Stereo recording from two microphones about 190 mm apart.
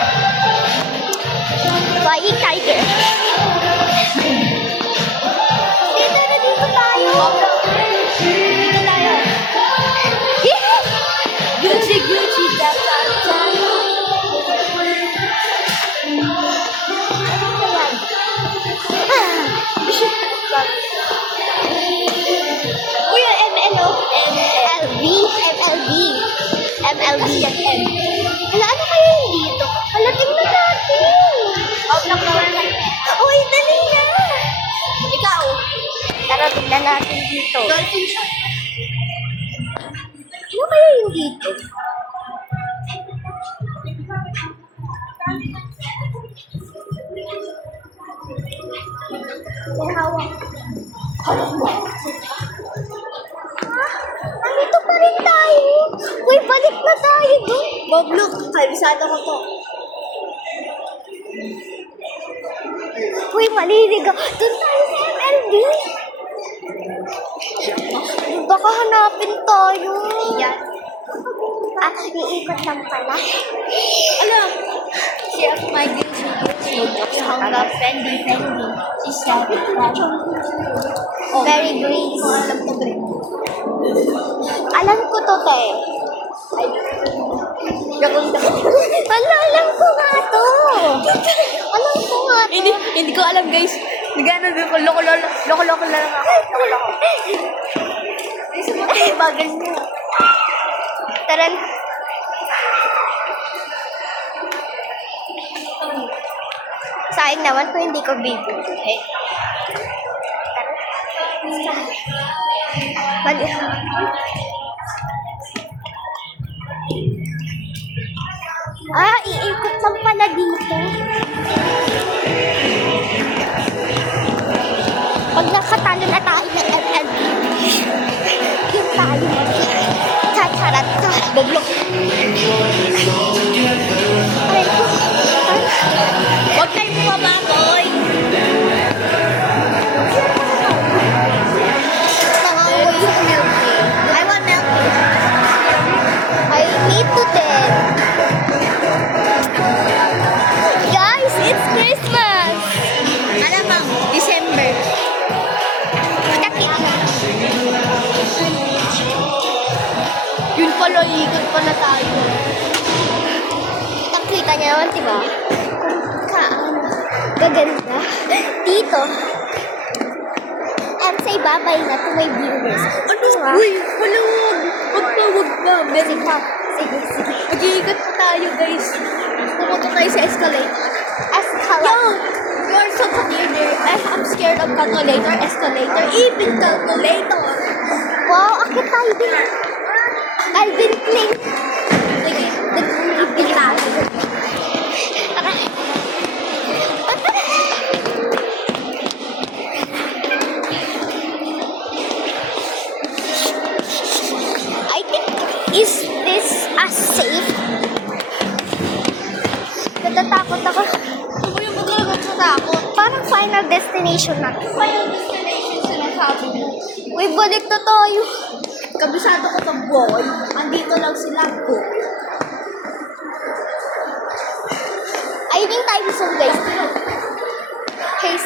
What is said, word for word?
Flying tiger. Dito na dito tayo. Dito tayo. Gucci, Gucci, da, da, da. Uy, M L O. M L B. M L B. M L B. M. Wala, ano kayo yung dito? Wala, tingnan natin. Oblak na wala. Uy, dali na. Ikaw. Tara, tingnan natin dito. Dolphin siya. Ano kayo yung dito? May hawak. Nandito pa rin tayo. Uy, balik na tayo doon. Bob, look. Kalbisado ko to. Uy, maliligaw. Doon tayo sa M L B. Baka hanapin tayo. Yan. Ah, iikot lang pala. Alam. Si F. My Gucci Gucci. Hanggang Fendi Fendi. Si Shabby Fendi. Very Grace. Alam ko rin. Alam ko to, te. Ay. Wala, alam ko nga to. Alam ko nga to. Hindi, hindi ko alam, guys. Nagano din ko. Loko-loko. Loko-loko lang ako. Loko-loko. Ay, bagal mo. Tara na. Sayang naman kung hindi ko video. Eh. Bali. Ah, iikot lang pala dito. Pag nakatalo na tayo ng M L B, yun tayo. Chacharat ka. Boblok. Aray ko. Huwag kayo bumababoy. I want milk. I need to then. Guys, it's Christmas. Alam mo, December. Kapit na. Yun pala, ikot pala tayo. Kita niya naman, diba? Gaganda. Dito. I'm say bye-bye na to my viewers. Ano? Diba? Uy, wala wag. Wag na, wag na. Meron pa. Sige, sige. Mag-iigat pa tayo, guys. Pumunta tayo sa escalator. Escalator. Yo, you are so familiar. I'm scared of calculator, escalator, even calculator. Wow, akit tayo din. Alvin Kling. Sige, nag-ibig tayo. Tara. I think, is this a safe? Natatakot ako. Ano yung magagawa sa takot? Parang Final Destination na. Final Destination sinasabi mo. Uy, balik na tayo. Kabisado ko sa boy. Andito lang sila, boy. I think tayo so guys. Hey,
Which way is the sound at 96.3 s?
10° right (ahead or behind).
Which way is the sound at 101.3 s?
5° left (ahead or behind).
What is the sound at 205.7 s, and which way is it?
A woman's voice, 20° left (ahead or behind).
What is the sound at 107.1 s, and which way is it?
A woman's voice, centre (ahead or behind).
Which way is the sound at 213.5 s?
5° right (ahead or behind).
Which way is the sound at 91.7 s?
20° left (ahead or behind).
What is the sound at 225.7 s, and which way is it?
Children playing, 5° right (ahead or behind).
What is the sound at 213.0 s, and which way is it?
Music, 15° right (ahead or behind).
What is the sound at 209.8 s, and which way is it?
Children playing, 15° left (ahead or behind).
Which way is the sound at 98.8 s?
10° right (ahead or behind).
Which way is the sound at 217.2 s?
Centre (ahead or behind).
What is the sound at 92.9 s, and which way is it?
A woman's voice, 20° left (ahead or behind).